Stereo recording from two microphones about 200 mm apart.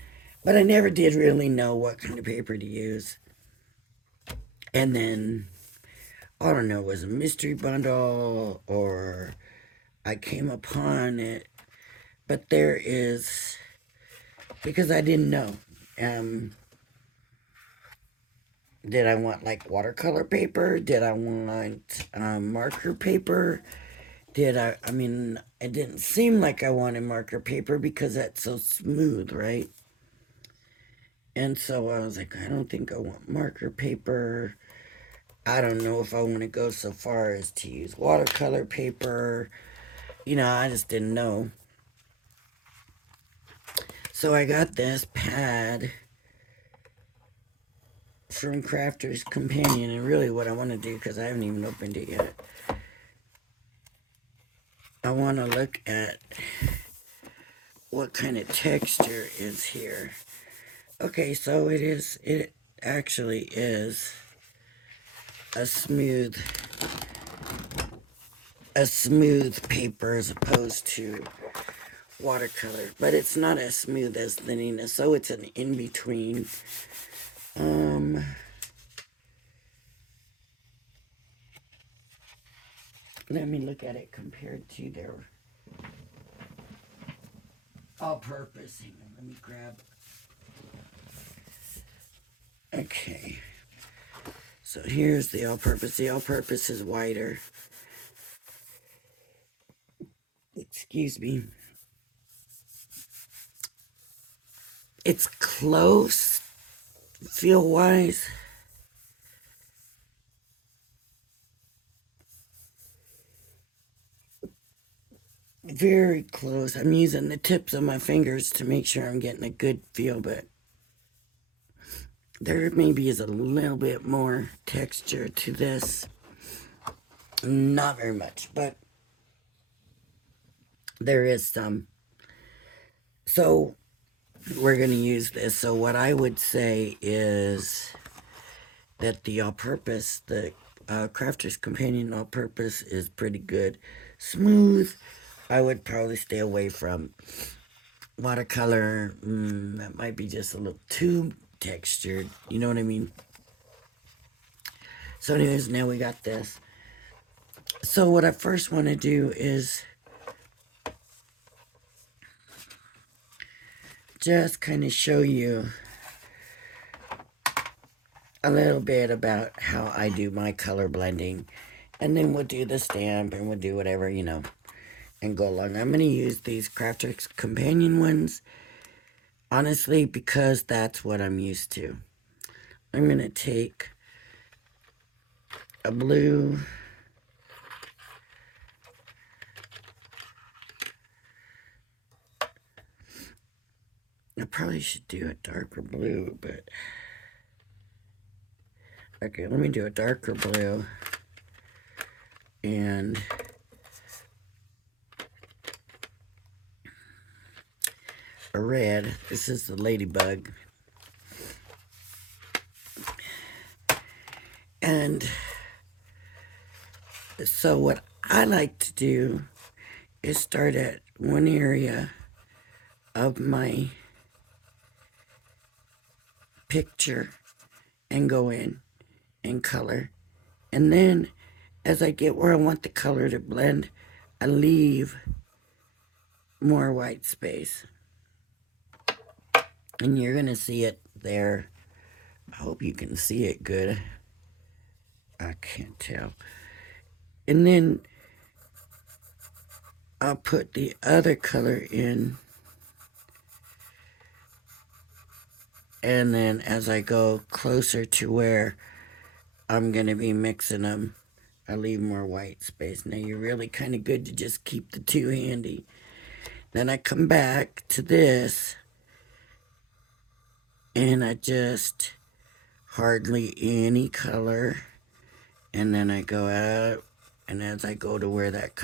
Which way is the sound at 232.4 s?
55° right (ahead or behind).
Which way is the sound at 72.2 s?
55° right (ahead or behind).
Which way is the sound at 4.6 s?
55° right (ahead or behind).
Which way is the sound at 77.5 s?
50° right (ahead or behind).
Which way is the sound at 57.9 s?
50° right (ahead or behind).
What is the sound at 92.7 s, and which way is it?
Pig, 55° right (ahead or behind).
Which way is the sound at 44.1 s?
50° right (ahead or behind).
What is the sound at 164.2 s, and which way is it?
Speech, 50° right (ahead or behind).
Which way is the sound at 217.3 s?
55° right (ahead or behind).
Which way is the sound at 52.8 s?
55° right (ahead or behind).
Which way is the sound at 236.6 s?
55° right (ahead or behind).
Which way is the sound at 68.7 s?
45° right (ahead or behind).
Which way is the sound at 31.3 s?
50° right (ahead or behind).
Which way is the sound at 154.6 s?
50° right (ahead or behind).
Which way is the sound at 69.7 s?
50° right (ahead or behind).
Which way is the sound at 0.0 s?
50° right (ahead or behind).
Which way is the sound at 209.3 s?
55° right (ahead or behind).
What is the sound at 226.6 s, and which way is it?
Speech, 55° right (ahead or behind).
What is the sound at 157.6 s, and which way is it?
Speech, 50° right (ahead or behind).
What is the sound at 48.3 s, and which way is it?
Speech, 45° right (ahead or behind).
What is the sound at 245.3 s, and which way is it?
Speech, 50° right (ahead or behind).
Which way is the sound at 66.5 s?
25° left (ahead or behind).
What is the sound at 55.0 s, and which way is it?
Speech, 55° right (ahead or behind).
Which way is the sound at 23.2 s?
50° right (ahead or behind).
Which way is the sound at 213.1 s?
50° right (ahead or behind).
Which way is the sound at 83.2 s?
50° right (ahead or behind).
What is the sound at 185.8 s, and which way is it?
Pig, 55° right (ahead or behind).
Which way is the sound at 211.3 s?
50° right (ahead or behind).